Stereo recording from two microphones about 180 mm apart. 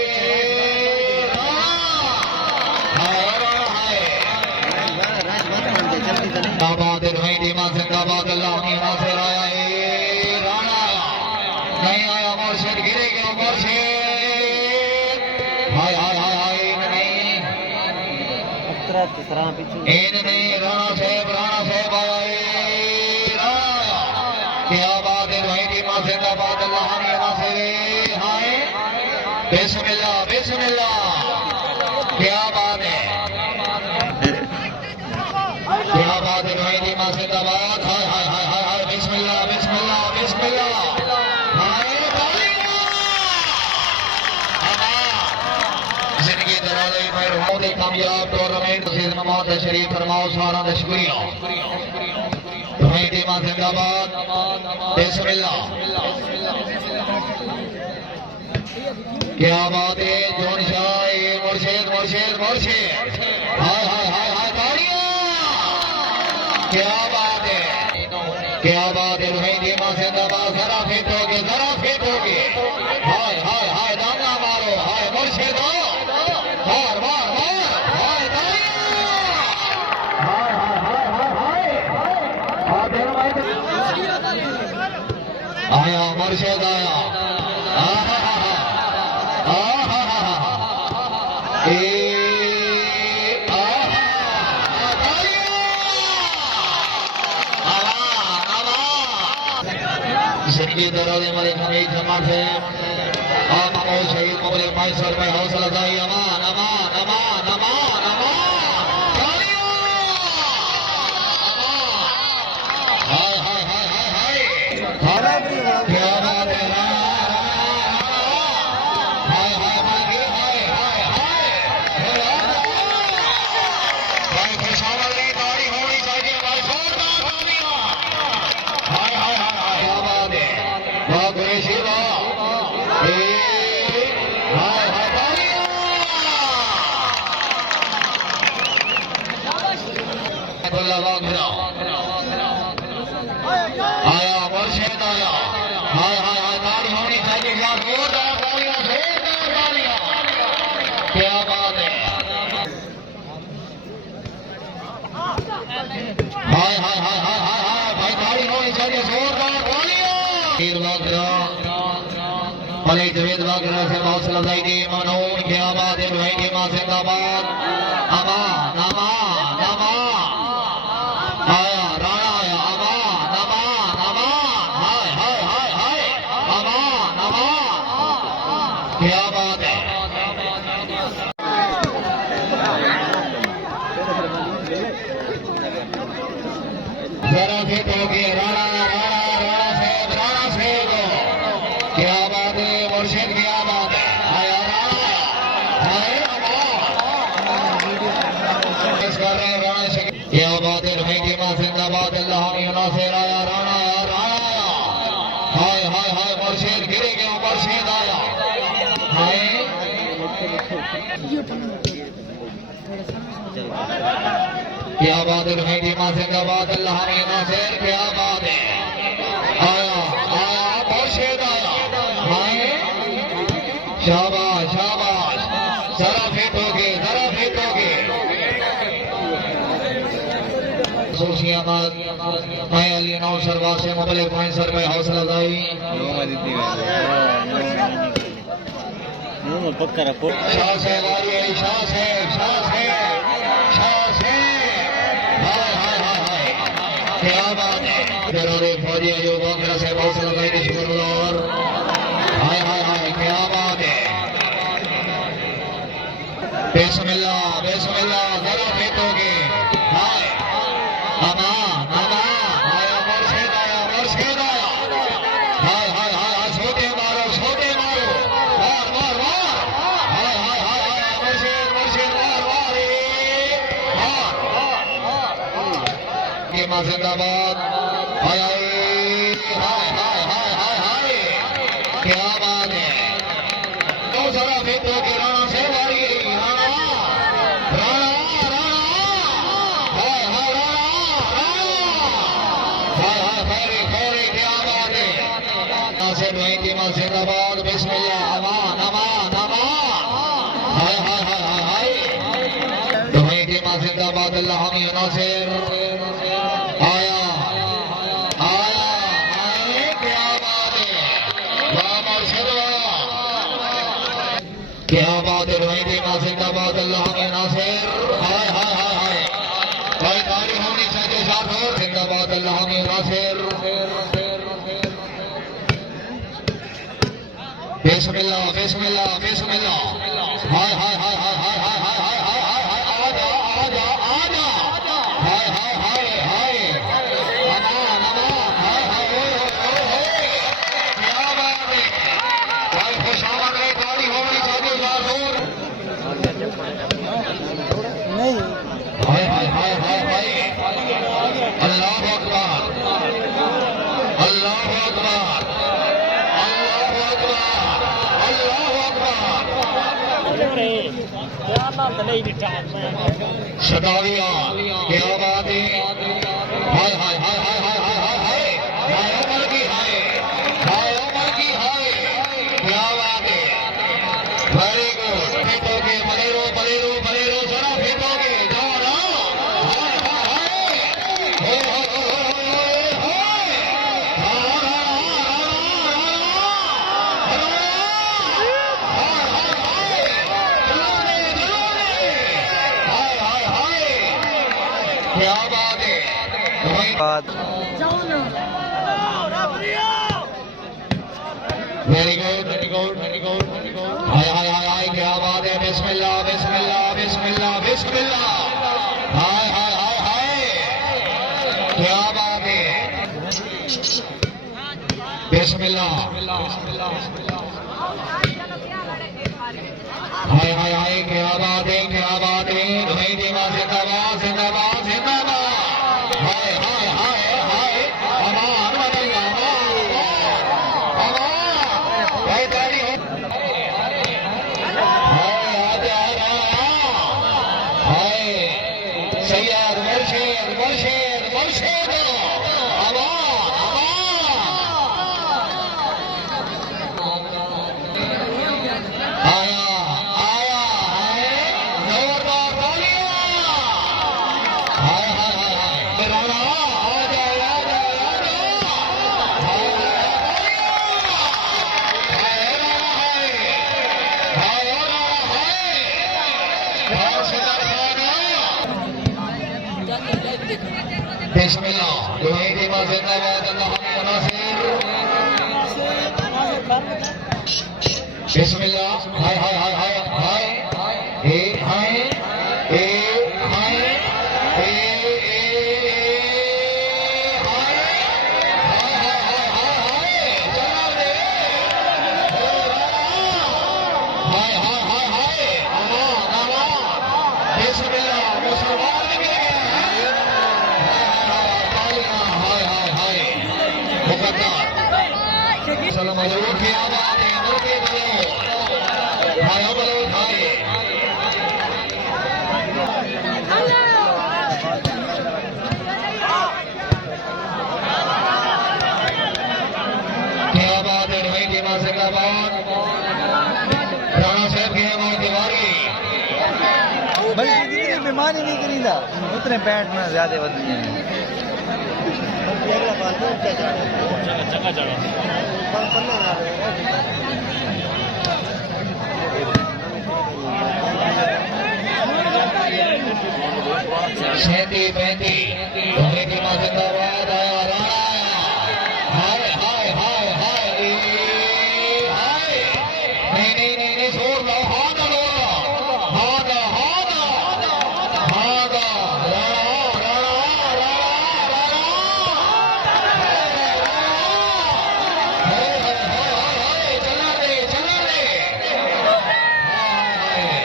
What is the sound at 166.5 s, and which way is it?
Mantra, 25° right (ahead or behind).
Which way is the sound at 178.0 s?
25° right (ahead or behind).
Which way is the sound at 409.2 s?
25° right (ahead or behind).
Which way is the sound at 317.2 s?
25° right (ahead or behind).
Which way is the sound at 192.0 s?
25° right (ahead or behind).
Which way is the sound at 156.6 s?
25° right (ahead or behind).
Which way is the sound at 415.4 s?
30° right (ahead or behind).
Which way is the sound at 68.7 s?
25° right (ahead or behind).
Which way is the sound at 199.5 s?
25° right (ahead or behind).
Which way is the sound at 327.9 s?
25° right (ahead or behind).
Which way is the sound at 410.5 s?
25° right (ahead or behind).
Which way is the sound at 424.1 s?
30° right (ahead or behind).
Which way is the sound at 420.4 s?
25° right (ahead or behind).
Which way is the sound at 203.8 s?
25° right (ahead or behind).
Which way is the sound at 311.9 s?
30° right (ahead or behind).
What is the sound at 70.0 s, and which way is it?
Music, 25° right (ahead or behind).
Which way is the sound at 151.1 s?
35° right (ahead or behind).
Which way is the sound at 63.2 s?
25° right (ahead or behind).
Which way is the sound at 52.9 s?
25° right (ahead or behind).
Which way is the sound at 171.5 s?
25° right (ahead or behind).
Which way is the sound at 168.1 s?
25° right (ahead or behind).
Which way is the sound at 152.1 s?
30° right (ahead or behind).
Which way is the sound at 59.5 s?
25° right (ahead or behind).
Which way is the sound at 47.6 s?
25° right (ahead or behind).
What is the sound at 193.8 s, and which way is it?
Music, 25° right (ahead or behind).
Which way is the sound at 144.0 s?
25° right (ahead or behind).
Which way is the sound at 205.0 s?
25° right (ahead or behind).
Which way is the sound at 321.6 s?
25° right (ahead or behind).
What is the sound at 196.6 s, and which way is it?
Run, 25° right (ahead or behind).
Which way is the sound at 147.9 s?
25° right (ahead or behind).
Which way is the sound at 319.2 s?
30° right (ahead or behind).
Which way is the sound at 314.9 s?
25° right (ahead or behind).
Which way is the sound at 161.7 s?
25° right (ahead or behind).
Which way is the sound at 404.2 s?
25° right (ahead or behind).